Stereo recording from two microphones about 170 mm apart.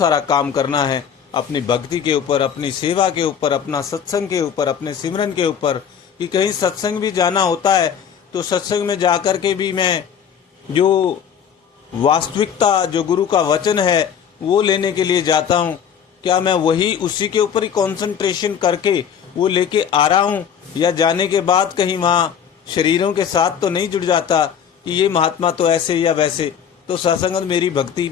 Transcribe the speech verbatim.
सारा काम करना है, अपनी भक्ति के ऊपर, अपनी सेवा के ऊपर, अपना सत्संग के ऊपर, अपने सिमरन के ऊपर, कि कहीं सत्संग भी जाना होता है तो सत्संग में जाकर के भी मैं जो वास्तविकता, जो गुरु का वचन है वो लेने के लिए जाता हूँ। क्या मैं वही उसी के ऊपर ही कंसंट्रेशन करके वो लेके आ रहा हूँ, या जाने के बाद कहीं वहाँ शरीरों के साथ तो नहीं जुड़ जाता कि ये महात्मा तो ऐसे या वैसे। तो सत्संग मेरी भक्ति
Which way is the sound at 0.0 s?
20° left (ahead or behind).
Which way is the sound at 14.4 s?
25° left (ahead or behind).